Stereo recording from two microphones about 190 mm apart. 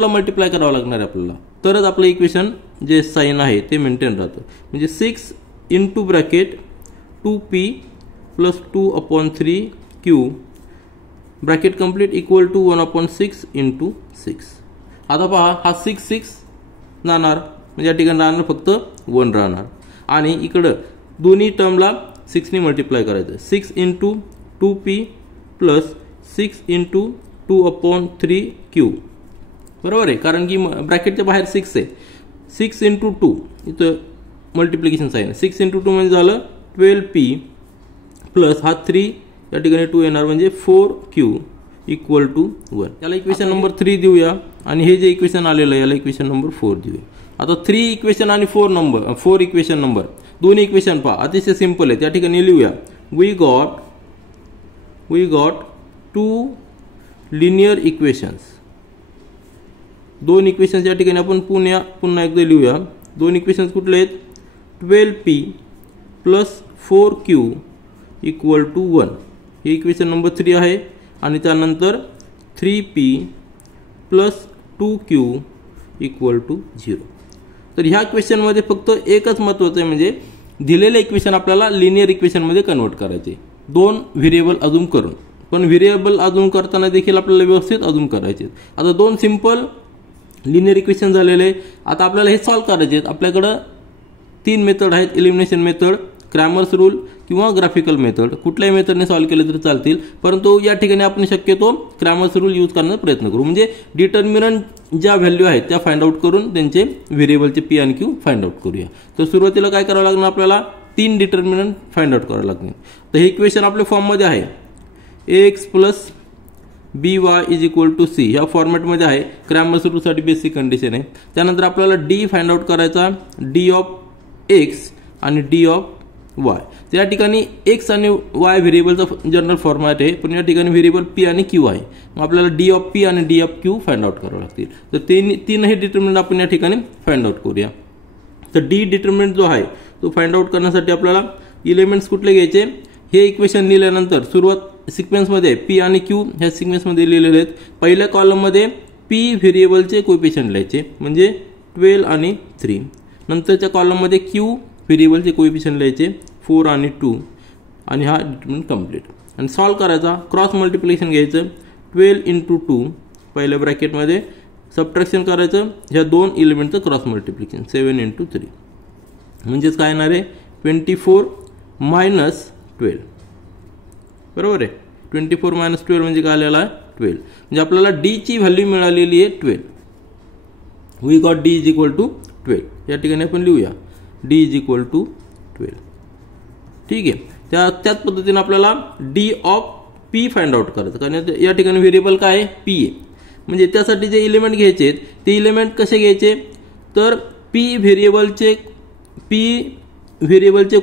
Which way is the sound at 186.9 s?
60° left (ahead or behind).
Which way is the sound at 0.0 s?
45° left (ahead or behind).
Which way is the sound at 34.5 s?
60° left (ahead or behind).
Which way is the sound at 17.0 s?
60° left (ahead or behind).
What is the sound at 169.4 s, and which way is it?
A man's voice, 60° left (ahead or behind).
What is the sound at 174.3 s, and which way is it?
A man's voice, 60° left (ahead or behind).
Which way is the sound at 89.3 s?
55° left (ahead or behind).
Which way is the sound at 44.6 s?
60° left (ahead or behind).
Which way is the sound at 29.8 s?
45° left (ahead or behind).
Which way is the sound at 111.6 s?
55° left (ahead or behind).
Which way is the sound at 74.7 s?
60° left (ahead or behind).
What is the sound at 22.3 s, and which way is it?
A man's voice, 60° left (ahead or behind).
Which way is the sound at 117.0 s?
60° left (ahead or behind).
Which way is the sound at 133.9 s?
45° left (ahead or behind).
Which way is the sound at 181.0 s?
45° left (ahead or behind).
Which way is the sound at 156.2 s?
65° left (ahead or behind).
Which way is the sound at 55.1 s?
65° left (ahead or behind).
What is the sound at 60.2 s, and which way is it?
A man's voice, 60° left (ahead or behind).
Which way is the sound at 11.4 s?
60° left (ahead or behind).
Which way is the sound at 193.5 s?
60° left (ahead or behind).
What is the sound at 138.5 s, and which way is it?
A man's voice, 60° left (ahead or behind).